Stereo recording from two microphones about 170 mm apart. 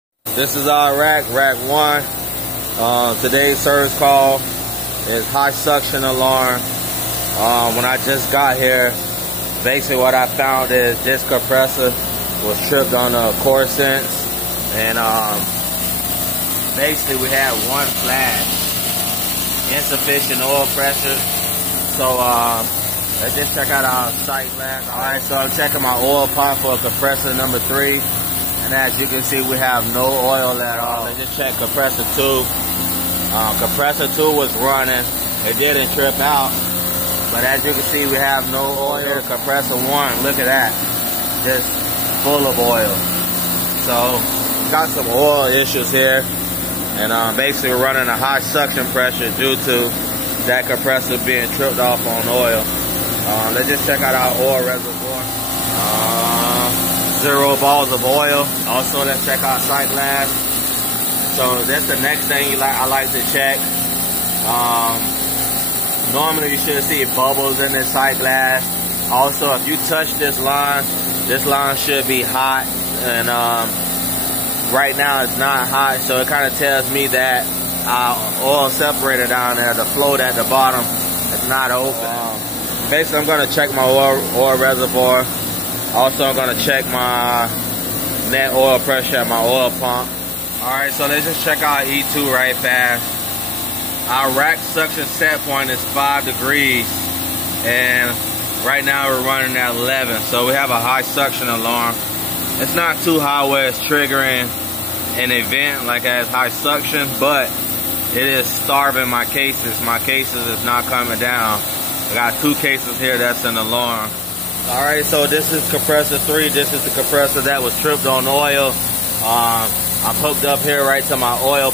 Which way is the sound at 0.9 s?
20° right (ahead or behind).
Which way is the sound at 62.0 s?
10° right (ahead or behind).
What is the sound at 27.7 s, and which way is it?
Speech, 20° right (ahead or behind).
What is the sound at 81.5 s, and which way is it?
Speech, 15° right (ahead or behind).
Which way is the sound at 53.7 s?
15° right (ahead or behind).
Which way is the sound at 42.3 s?
15° right (ahead or behind).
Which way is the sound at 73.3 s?
20° left (ahead or behind).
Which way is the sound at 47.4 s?
15° right (ahead or behind).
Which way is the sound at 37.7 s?
15° right (ahead or behind).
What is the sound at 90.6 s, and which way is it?
Speech, centre (ahead or behind).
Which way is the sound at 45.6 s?
35° right (ahead or behind).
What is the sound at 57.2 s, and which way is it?
Speech, 15° right (ahead or behind).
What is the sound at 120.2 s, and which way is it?
Speech, 10° right (ahead or behind).